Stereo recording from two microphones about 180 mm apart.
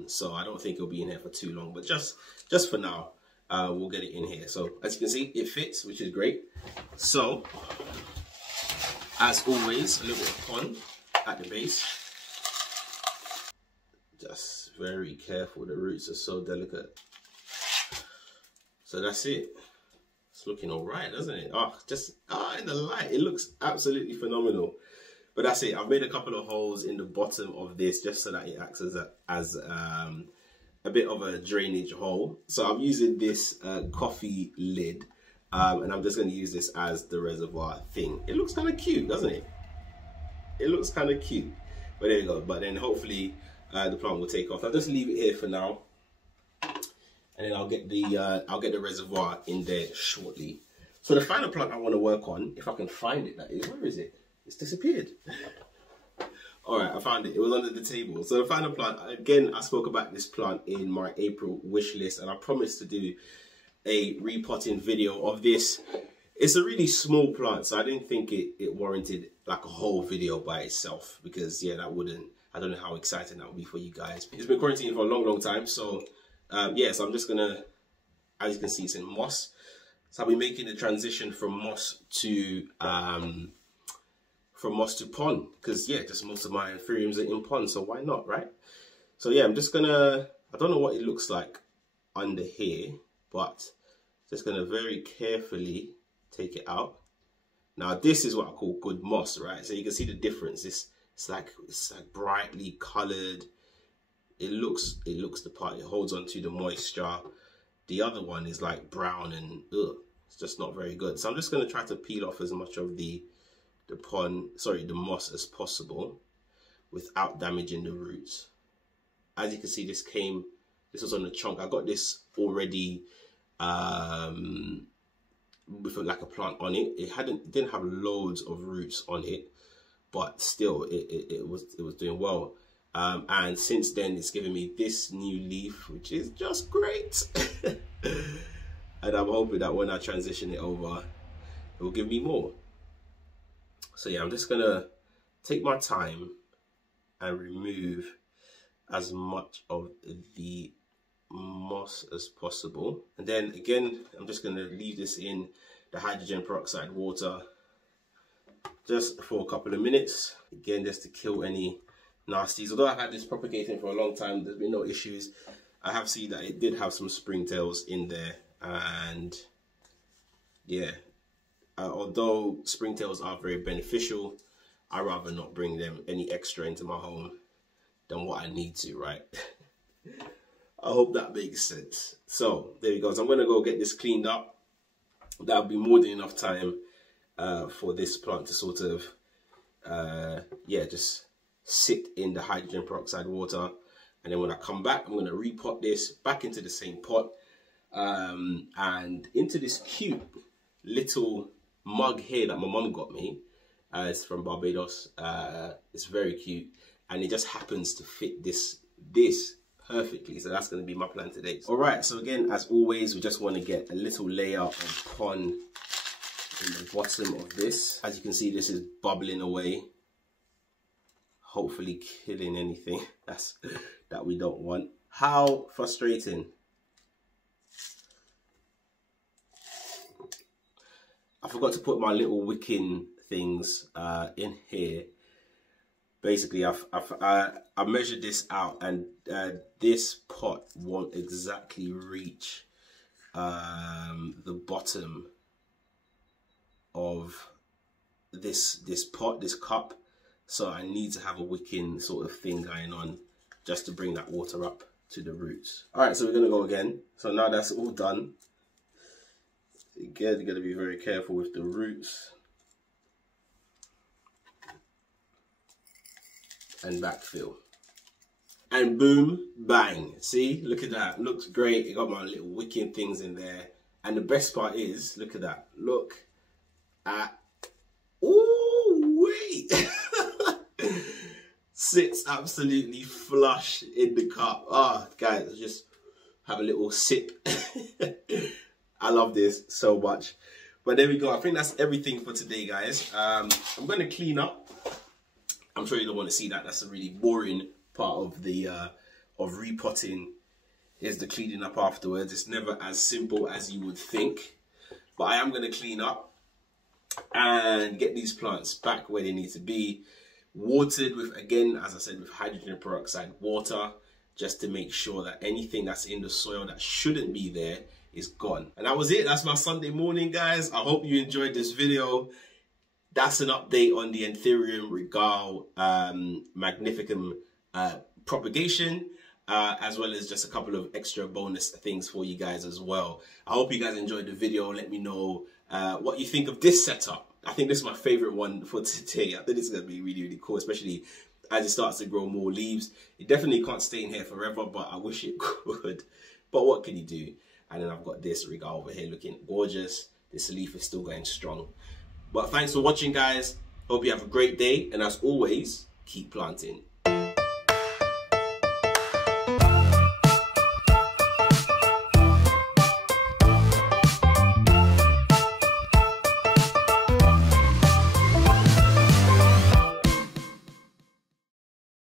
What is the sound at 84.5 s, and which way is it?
Speech, centre (ahead or behind).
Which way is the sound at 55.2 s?
Centre (ahead or behind).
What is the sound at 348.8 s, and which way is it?
Speech, centre (ahead or behind).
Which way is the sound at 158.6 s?
10° left (ahead or behind).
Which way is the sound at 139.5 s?
Centre (ahead or behind).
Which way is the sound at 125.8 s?
5° left (ahead or behind).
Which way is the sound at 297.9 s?
15° right (ahead or behind).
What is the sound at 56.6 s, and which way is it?
Speech, 5° left (ahead or behind).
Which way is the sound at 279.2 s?
5° right (ahead or behind).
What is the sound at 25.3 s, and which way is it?
Speech, centre (ahead or behind).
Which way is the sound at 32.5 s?
5° left (ahead or behind).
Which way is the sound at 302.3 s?
Centre (ahead or behind).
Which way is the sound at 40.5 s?
Centre (ahead or behind).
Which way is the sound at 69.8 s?
5° left (ahead or behind).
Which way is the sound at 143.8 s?
5° left (ahead or behind).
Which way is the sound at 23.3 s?
5° left (ahead or behind).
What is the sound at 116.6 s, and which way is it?
Speech, centre (ahead or behind).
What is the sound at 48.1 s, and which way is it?
Speech, 10° left (ahead or behind).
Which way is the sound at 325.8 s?
Centre (ahead or behind).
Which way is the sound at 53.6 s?
10° right (ahead or behind).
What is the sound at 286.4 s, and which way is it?
Speech, centre (ahead or behind).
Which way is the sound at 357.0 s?
Centre (ahead or behind).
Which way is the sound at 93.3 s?
5° left (ahead or behind).